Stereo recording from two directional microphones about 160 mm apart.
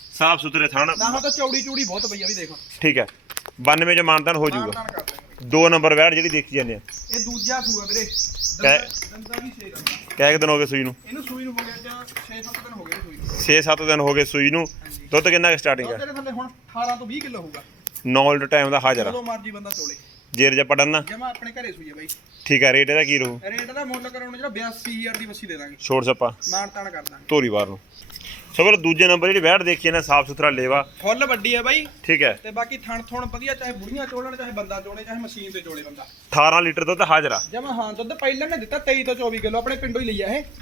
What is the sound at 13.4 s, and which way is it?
A man's voice, 5° left (ahead or behind).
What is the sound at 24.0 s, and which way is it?
Speech, 20° left (ahead or behind).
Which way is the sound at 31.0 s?
50° left (ahead or behind).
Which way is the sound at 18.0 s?
10° left (ahead or behind).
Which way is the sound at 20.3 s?
10° left (ahead or behind).